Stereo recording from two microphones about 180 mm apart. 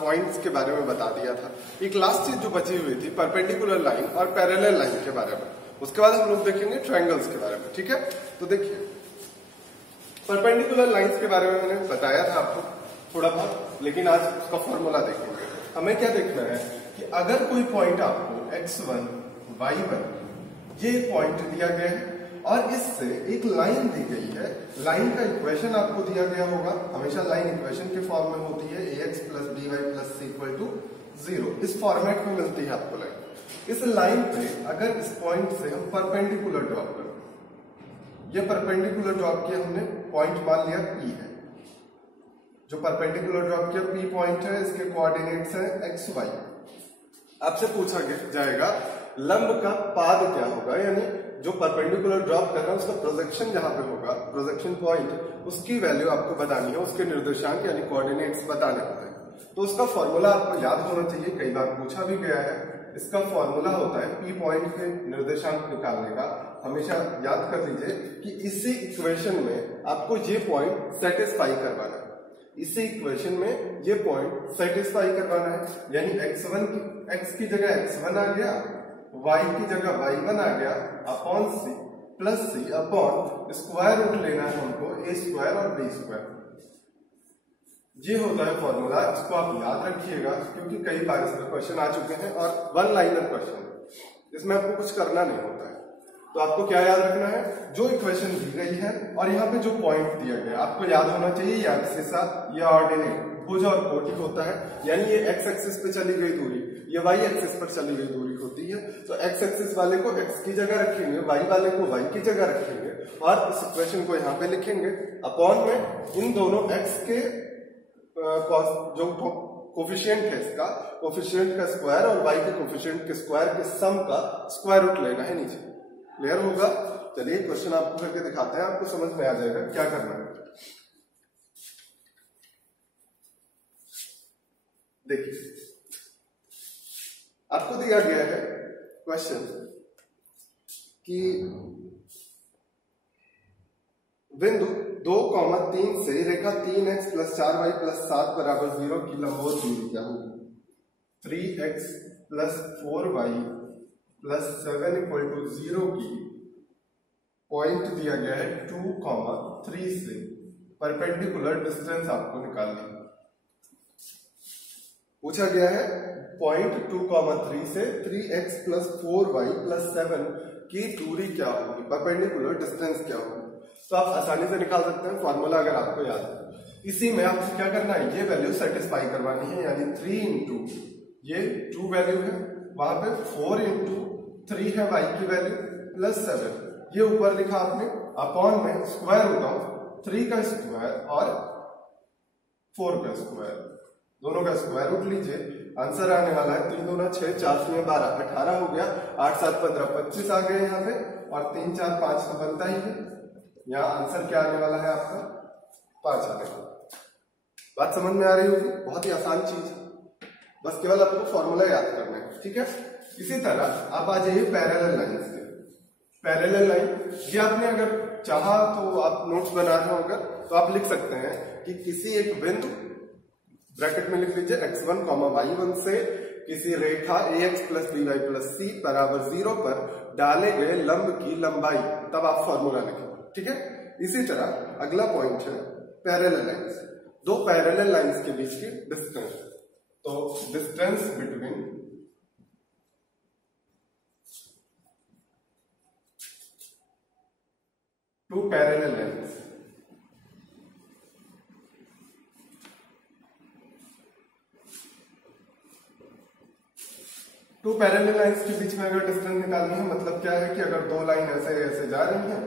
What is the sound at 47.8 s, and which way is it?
A man's voice, 10° left (ahead or behind).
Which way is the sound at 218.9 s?
10° left (ahead or behind).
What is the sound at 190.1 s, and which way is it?
A man's voice, centre (ahead or behind).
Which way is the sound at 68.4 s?
Centre (ahead or behind).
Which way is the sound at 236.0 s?
15° left (ahead or behind).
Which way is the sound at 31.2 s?
Centre (ahead or behind).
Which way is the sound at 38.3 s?
Centre (ahead or behind).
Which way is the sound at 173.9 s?
10° left (ahead or behind).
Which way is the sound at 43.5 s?
Centre (ahead or behind).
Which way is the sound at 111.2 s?
5° left (ahead or behind).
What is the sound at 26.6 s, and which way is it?
A man's voice, centre (ahead or behind).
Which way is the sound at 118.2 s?
5° left (ahead or behind).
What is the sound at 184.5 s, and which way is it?
A man's voice, centre (ahead or behind).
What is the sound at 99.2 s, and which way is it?
Speech, 5° left (ahead or behind).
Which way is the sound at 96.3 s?
10° left (ahead or behind).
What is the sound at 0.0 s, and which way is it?
A man's voice, centre (ahead or behind).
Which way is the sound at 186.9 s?
Centre (ahead or behind).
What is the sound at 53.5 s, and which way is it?
A man's voice, 10° left (ahead or behind).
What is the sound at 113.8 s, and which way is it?
Speech, 5° left (ahead or behind).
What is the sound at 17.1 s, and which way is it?
A man's voice, centre (ahead or behind).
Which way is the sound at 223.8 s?
10° left (ahead or behind).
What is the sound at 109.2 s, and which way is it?
A man's voice, 10° left (ahead or behind).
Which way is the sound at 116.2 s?
5° left (ahead or behind).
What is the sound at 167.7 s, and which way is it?
A man's voice, 10° left (ahead or behind).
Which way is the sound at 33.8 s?
5° left (ahead or behind).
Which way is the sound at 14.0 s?
10° left (ahead or behind).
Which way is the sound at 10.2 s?
5° left (ahead or behind).